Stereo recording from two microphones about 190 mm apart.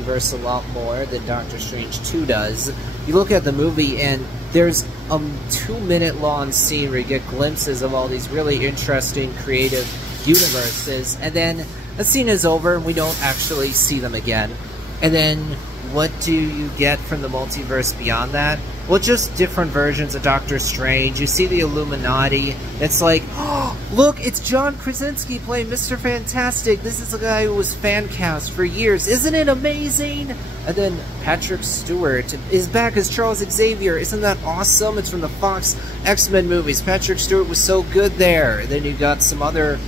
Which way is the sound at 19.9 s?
15° right (ahead or behind).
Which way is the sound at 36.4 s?
20° right (ahead or behind).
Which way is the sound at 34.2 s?
15° right (ahead or behind).